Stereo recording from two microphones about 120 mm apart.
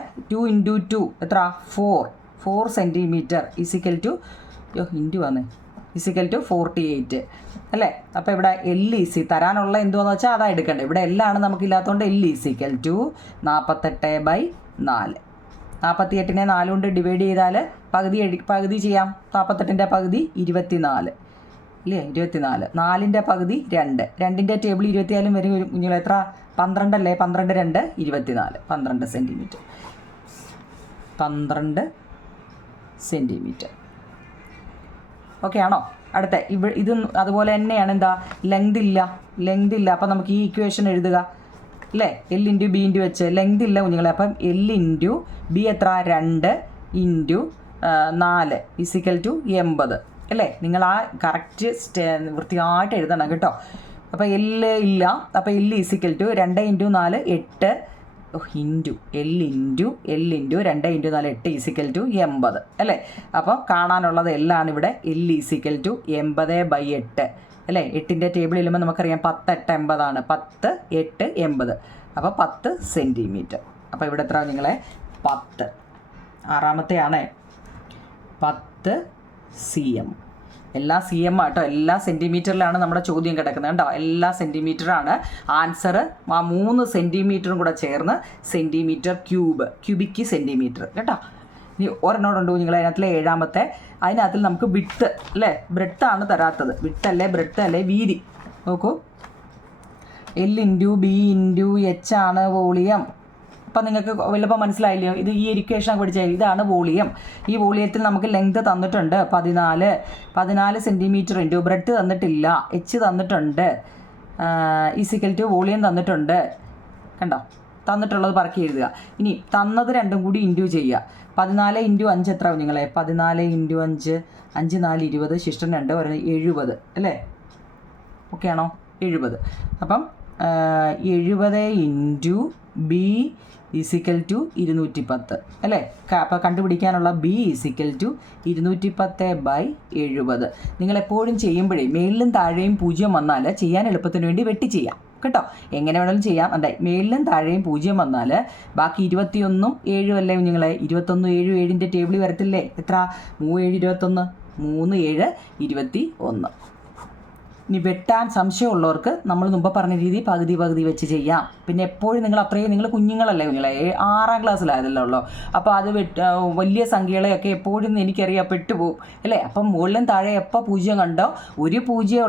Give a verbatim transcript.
Two into two എത്ര four four centimetre is equal to യോ into വന്നേ ഈസിക്കൽ ടു ഫോർട്ടി എയ്റ്റ് അല്ലേ. അപ്പോൾ ഇവിടെ എൽ ഈസി തരാനുള്ള എന്തുവാന്ന് വെച്ചാൽ അതാ എടുക്കേണ്ടത്. ഇവിടെ എല്ലാണ് നമുക്കില്ലാത്തതുകൊണ്ട് എൽ ഈസിക്കൽ ടു നാൽപ്പത്തെട്ട് ബൈ നാല്. നാൽപ്പത്തി എട്ടിനെ നാല് കൊണ്ട് ഡിവൈഡ് ചെയ്താൽ പകുതി എടി പകുതി ചെയ്യാം. നാൽപ്പത്തെട്ടിൻ്റെ പകുതി ഇരുപത്തി നാല് അല്ലേ, ഇരുപത്തി നാല്. നാലിൻ്റെ പകുതി രണ്ട്. രണ്ടിൻ്റെ ടേബിൾ ഇരുപത്തിനാലും വരും കുഞ്ഞുങ്ങൾ എത്ര പന്ത്രണ്ടല്ലേ. പന്ത്രണ്ട് രണ്ട് ഇരുപത്തി നാല്. പന്ത്രണ്ട് സെൻറ്റിമീറ്റർ പന്ത്രണ്ട് സെൻറ്റിമീറ്റർ ഓക്കെ ആണോ. അടുത്ത ഇവ ഇത് അതുപോലെ തന്നെയാണ് എന്താ ലെങ്ത് ഇല്ല ലെങ്ത് ഇല്ല അപ്പം നമുക്ക് ഈ ഇക്വേഷൻ എഴുതുക അല്ലേ. എൽ ഇൻറ്റു ബി ഇൻറ്റു വെച്ച് ലെങ്ത് ഇല്ല കുഞ്ഞുങ്ങളെ. അപ്പം എൽ ഇൻറ്റു ബി എത്ര രണ്ട് ഇൻറ്റു നാല് ഇസിക്കൽ ടു എൺപത് അല്ലേ. നിങ്ങൾ ആ കറക്റ്റ് സ്റ്റേ വൃത്തിയായിട്ട് എഴുതണം കേട്ടോ. അപ്പോൾ എല്ല് ഇല്ല. അപ്പോൾ എൽ ഇസിക്കൽ ടു രണ്ട് ഇൻറ്റു നാല് എട്ട് into L into L into രണ്ട് ഇൻറ്റു നാല് എട്ട് ഈസിക്കൽ ടു എൺപത് അല്ലേ. അപ്പോൾ കാണാനുള്ളത് എല്ലാണ് ഇവിടെ. എൽ ഈസിക്കൽ ടു എൺപത് ബൈ എട്ട് അല്ലേ. എട്ടിൻ്റെ ടേബിൾ ഇല്ലുമ്പോൾ നമുക്കറിയാം പത്ത് എട്ട് എൺപതാണ്. പത്ത് എട്ട് എൺപത്. അപ്പോൾ പത്ത് സെൻറ്റിമീറ്റർ. അപ്പോൾ ഇവിടെ എത്ര നിങ്ങളെ പത്ത്. ആറാമത്തെയാണ് പത്ത് സി എം. എല്ലാ സി എം ആട്ടോ, എല്ലാ സെൻറ്റിമീറ്ററിലാണ് നമ്മുടെ ചോദ്യം കിടക്കുന്നത് കേട്ടോ. എല്ലാ സെൻറ്റിമീറ്ററാണ് ആൻസർ. ആ മൂന്ന് സെൻറ്റിമീറ്ററും കൂടെ ചേർന്ന് സെൻറ്റിമീറ്റർ ക്യൂബ്, ക്യൂബിക്ക് സെൻറ്റിമീറ്റർ കേട്ടോ. ഇനി ഒരെണ്ണോടുണ്ട് നിങ്ങൾ അതിനകത്തിലെ ഏഴാമത്തെ. അതിനകത്തിൽ നമുക്ക് വിട്ട് അല്ലേ, ബ്രെഡ്ത്താണ് തരാത്തത്. വിട്ടല്ലേ ബ്രെഡ്ത്ത് അല്ലേ വീതി. നോക്കൂ, L into B into H ആണ് വോളിയം. അപ്പം നിങ്ങൾക്ക് വല്ലപ്പോൾ മനസ്സിലായില്ലയോ? ഇത് ഈ ഇക്വേഷൻ പഠിച്ചാൽ ഇതാണ് വോളിയം. ഈ വോളിയത്തിൽ നമുക്ക് ലെങ്ത് തന്നിട്ടുണ്ട് പതിനാല് പതിനാല് സെൻറ്റിമീറ്റർ ഇൻറ്റു ബ്രെഡ്ത്ത് തന്നിട്ടില്ല, എച്ച് തന്നിട്ടുണ്ട്, ഈസിക്കൽ ടു വോളിയം തന്നിട്ടുണ്ട്. കണ്ടോ, തന്നിട്ടുള്ളത് പറക്കി എഴുതുക. ഇനി തന്നത് രണ്ടും കൂടി ഇൻറ്റു ചെയ്യുക. പതിനാല് ഇൻറ്റു അഞ്ച് എത്ര നിങ്ങളെ? പതിനാല് ഇൻറ്റു അഞ്ച് അഞ്ച് നാല് ഇരുപത്, ശിഷ്ടം രണ്ട് ഒരു എഴുപത് അല്ലേ. ഓക്കെ ആണോ? എഴുപത്. അപ്പം എഴുപത് ഇൻറ്റു ബി ഈസിക്കൽ ടു ഇരുന്നൂറ്റി പത്ത് അല്ലേ. അപ്പോൾ കണ്ടുപിടിക്കാനുള്ള ബി ഈസിക്കൽ ടു ഇരുന്നൂറ്റി പത്ത് ബൈ എഴുപത്. നിങ്ങളെപ്പോഴും ചെയ്യുമ്പോഴേ മേളിലും താഴെയും പൂജ്യം വന്നാൽ ചെയ്യാൻ എളുപ്പത്തിന് വേണ്ടി വെട്ടി ചെയ്യാം കേട്ടോ. എങ്ങനെ വേണമെങ്കിലും ചെയ്യാം. അതെ, മേളിലും താഴെയും പൂജ്യം വന്നാൽ ബാക്കി ഇരുപത്തിയൊന്നും ഏഴും അല്ലേ നിങ്ങളെ? ഇരുപത്തൊന്ന് ഏഴും ഏഴിൻ്റെ ടേബിളിൽ വരത്തില്ലേ? എത്ര? മൂന്ന് ഇരുപത്തൊന്ന്, മൂന്ന് ഏഴ് ഇരുപത്തി ഒന്ന്. ഇനി വെട്ടാൻ സംശയമുള്ളവർക്ക് നമ്മൾ മുമ്പ് പറഞ്ഞ രീതി പകുതി പകുതി വെച്ച് ചെയ്യാം. പിന്നെ എപ്പോഴും നിങ്ങൾ അത്രയും നിങ്ങൾ കുഞ്ഞുങ്ങളല്ലേ കുഞ്ഞുങ്ങളെ, ആറാം ക്ലാസ്സിലായതല്ലോ ഉള്ളൂ. അപ്പോൾ അത് വെട്ട് വലിയ സംഖ്യകളെയൊക്കെ എപ്പോഴും എനിക്കറിയാം പെട്ടുപോകും അല്ലേ. അപ്പം മുകളിലും താഴെ എപ്പോൾ പൂജ്യം കണ്ടോ ഒരു പൂജ്യം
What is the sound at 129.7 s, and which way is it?
Speech, 30° left (ahead or behind).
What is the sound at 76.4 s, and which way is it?
Speech, 60° left (ahead or behind).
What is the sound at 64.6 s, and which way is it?
Speech, 15° left (ahead or behind).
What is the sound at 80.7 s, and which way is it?
Speech, 35° left (ahead or behind).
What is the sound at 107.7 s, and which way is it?
A woman's voice, 25° left (ahead or behind).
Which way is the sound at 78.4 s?
60° left (ahead or behind).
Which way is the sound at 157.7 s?
25° left (ahead or behind).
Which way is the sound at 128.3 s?
20° left (ahead or behind).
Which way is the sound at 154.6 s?
25° left (ahead or behind).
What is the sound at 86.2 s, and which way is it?
Speech, 10° left (ahead or behind).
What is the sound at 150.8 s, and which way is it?
Speech, 25° left (ahead or behind).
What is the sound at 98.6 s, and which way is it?
Speech, 35° left (ahead or behind).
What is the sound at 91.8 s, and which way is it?
Speech, 25° left (ahead or behind).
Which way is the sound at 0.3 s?
25° left (ahead or behind).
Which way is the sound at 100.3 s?
30° left (ahead or behind).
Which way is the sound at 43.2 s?
25° left (ahead or behind).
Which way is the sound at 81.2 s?
15° left (ahead or behind).